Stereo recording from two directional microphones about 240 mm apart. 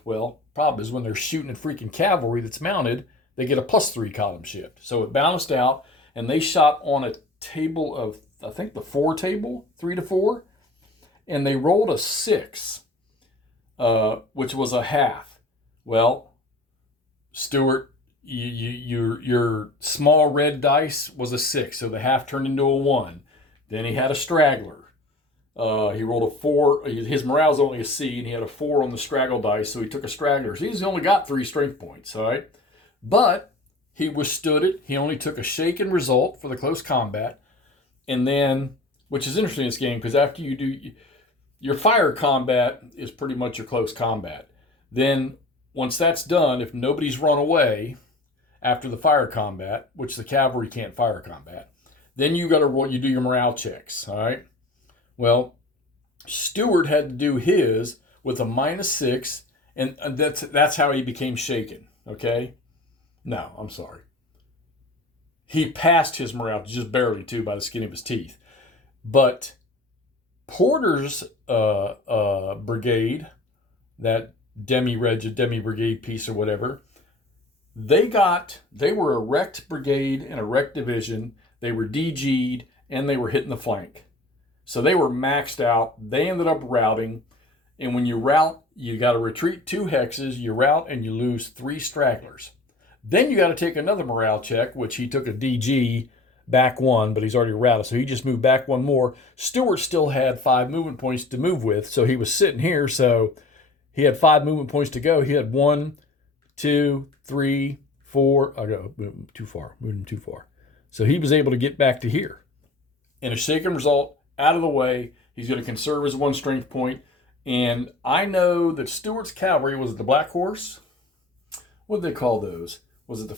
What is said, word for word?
Well, problem is when they're shooting at freaking cavalry that's mounted, they get a plus three column shift. So it balanced out, and they shot on a table of, I think the four table, three to four, and they rolled a six, uh, which was a half. Well, Stuart, you, you, your, your small red dice was a six, so the half turned into a one. Then he had a straggler. Uh, he rolled a four. His morale's only a C, and he had a four on the straggle dice, so he took a straggler. So he's only got three strength points, all right? But he withstood it. He only took a shaken result for the close combat. And then, which is interesting in this game, because after you do, your fire combat is pretty much your close combat. Then, once that's done, if nobody's run away after the fire combat, which the cavalry can't fire combat, then you got to roll, you do your morale checks, all right? Well, Stuart had to do his with a minus six, and that's that's how he became shaken, okay? No, I'm sorry. He passed his morale, just barely, too, by the skin of his teeth. But Porter's uh, uh, brigade, that demi-reg, demi-brigade piece or whatever, they got, they were a wrecked brigade and a wrecked division. They were D G'd, and they were hitting the flank. So they were maxed out. They ended up routing. And when you rout, you got to retreat two hexes. You rout, and you lose three stragglers. Then you got to take another morale check, which he took a D G back one, but he's already routed. So he just moved back one more. Stuart still had five movement points to move with. So he was sitting here. So he had five movement points to go. He had one, two, three, four. I go too far. Moved him too far. So he was able to get back to here. In a shaken result, out of the way, he's going to conserve his one strength point. And I know that Stuart's cavalry was the Black Horse. What did they call those? Was it the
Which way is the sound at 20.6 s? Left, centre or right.
Left.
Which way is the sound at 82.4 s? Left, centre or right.
Left.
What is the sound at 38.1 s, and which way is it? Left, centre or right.
Speech, left.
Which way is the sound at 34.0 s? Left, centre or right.
Left.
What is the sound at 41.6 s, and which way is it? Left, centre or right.
Speech, left.